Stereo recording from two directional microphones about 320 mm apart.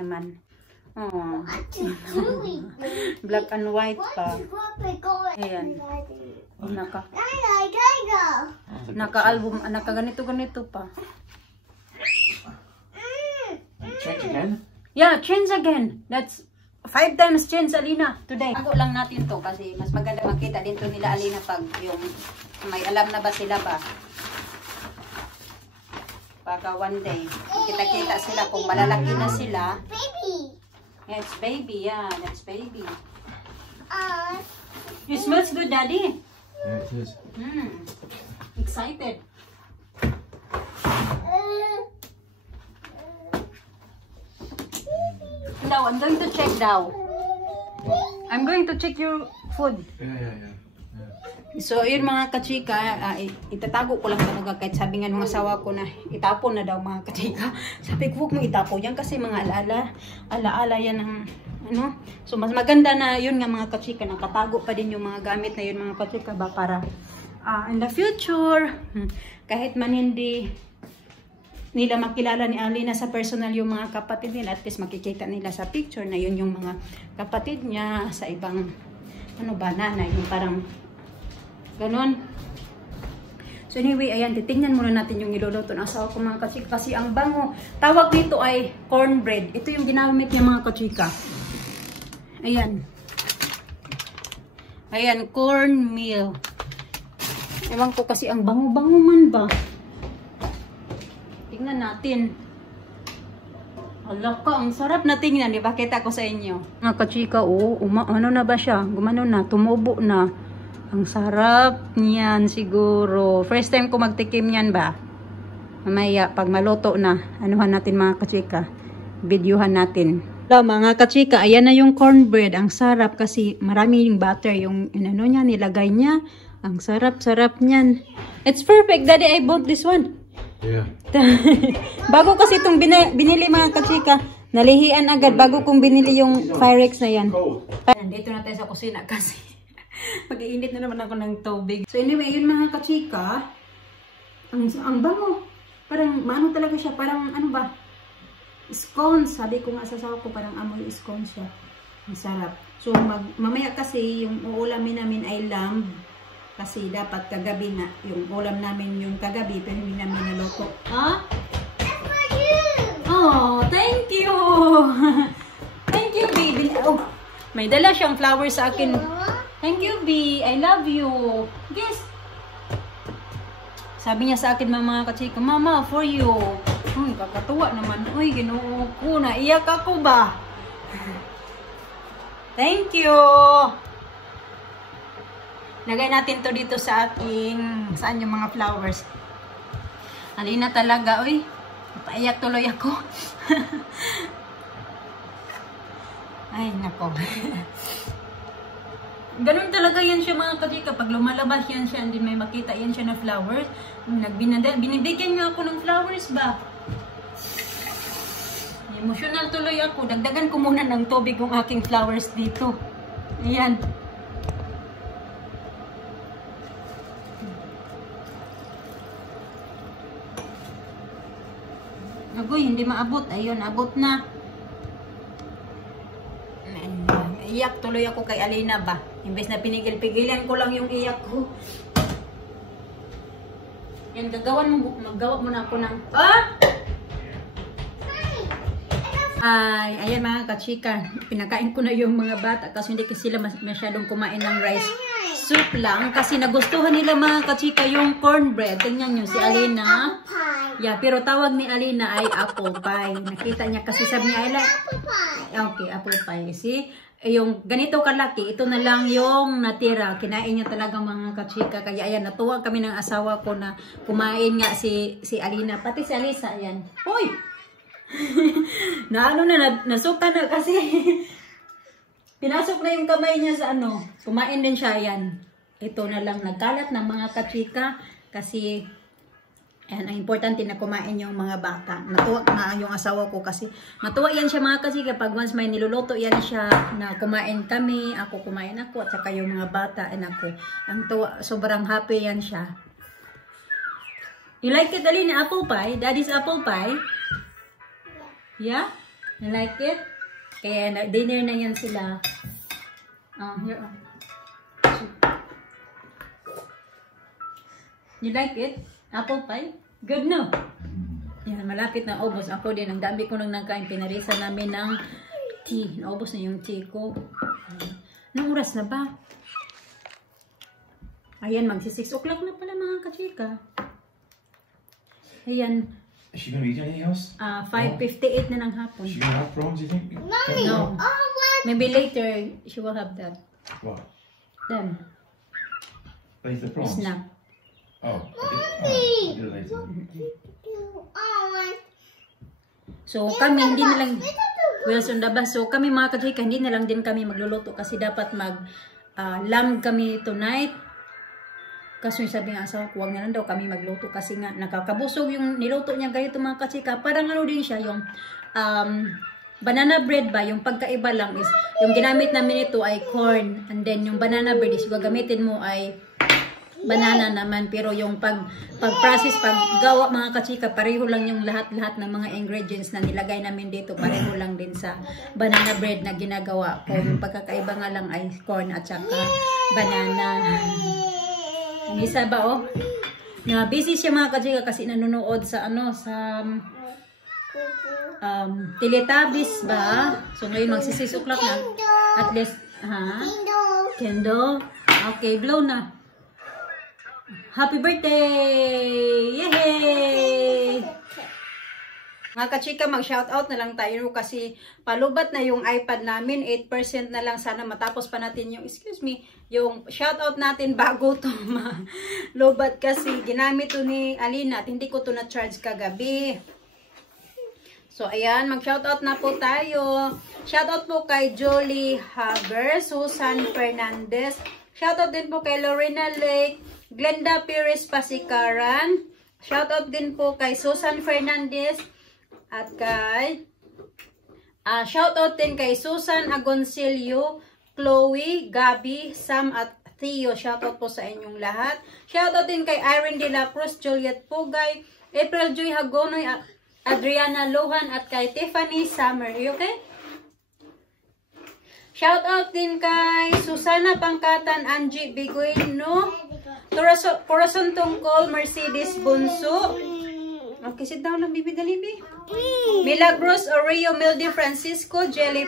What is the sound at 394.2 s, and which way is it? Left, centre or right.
A woman's voice, centre.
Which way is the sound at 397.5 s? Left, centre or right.
Centre.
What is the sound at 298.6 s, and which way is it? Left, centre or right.
A woman's voice, centre.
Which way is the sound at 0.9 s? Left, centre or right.
Centre.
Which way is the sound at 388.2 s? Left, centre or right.
Centre.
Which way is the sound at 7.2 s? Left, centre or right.
Right.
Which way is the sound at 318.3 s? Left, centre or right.
Centre.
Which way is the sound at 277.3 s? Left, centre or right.
Centre.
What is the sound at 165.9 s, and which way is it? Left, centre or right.
Hands, centre.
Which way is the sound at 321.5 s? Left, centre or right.
Centre.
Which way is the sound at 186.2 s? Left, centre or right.
Centre.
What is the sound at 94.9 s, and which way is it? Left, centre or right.
A woman's voice, centre.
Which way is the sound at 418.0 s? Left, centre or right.
Centre.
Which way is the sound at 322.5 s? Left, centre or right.
Centre.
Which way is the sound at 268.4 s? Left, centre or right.
Centre.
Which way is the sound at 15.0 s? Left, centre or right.
Centre.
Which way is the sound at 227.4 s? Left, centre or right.
Centre.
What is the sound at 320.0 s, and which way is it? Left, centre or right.
Crushing, right.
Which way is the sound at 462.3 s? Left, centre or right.
Left.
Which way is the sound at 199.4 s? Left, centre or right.
Centre.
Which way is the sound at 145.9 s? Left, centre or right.
Centre.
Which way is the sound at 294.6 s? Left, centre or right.
Centre.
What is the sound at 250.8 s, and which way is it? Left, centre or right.
Speech, centre.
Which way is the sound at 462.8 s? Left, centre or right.
Centre.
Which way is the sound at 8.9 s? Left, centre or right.
Centre.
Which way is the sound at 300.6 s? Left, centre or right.
Centre.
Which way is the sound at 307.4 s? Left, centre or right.
Centre.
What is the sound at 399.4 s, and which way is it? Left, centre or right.
Hands, centre.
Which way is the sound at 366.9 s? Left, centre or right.
Centre.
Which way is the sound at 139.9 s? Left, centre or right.
Centre.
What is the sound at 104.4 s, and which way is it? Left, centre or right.
A woman's voice, centre.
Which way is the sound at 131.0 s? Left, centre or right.
Centre.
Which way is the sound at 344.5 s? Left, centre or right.
Centre.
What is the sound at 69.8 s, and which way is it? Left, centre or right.
A woman's voice, centre.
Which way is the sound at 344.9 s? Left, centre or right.
Centre.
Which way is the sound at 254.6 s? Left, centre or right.
Centre.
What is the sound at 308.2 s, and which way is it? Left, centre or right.
A woman's voice, centre.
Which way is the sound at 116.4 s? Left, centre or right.
Centre.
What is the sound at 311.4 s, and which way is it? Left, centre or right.
A woman's voice, centre.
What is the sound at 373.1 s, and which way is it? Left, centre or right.
A woman's voice, centre.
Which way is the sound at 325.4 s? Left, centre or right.
Centre.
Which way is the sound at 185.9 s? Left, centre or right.
Centre.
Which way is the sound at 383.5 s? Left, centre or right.
Centre.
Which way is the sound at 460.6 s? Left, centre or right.
Centre.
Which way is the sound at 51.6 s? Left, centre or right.
Centre.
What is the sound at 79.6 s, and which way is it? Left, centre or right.
A woman's voice, centre.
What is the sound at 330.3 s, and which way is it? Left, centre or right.
A child's voice, centre.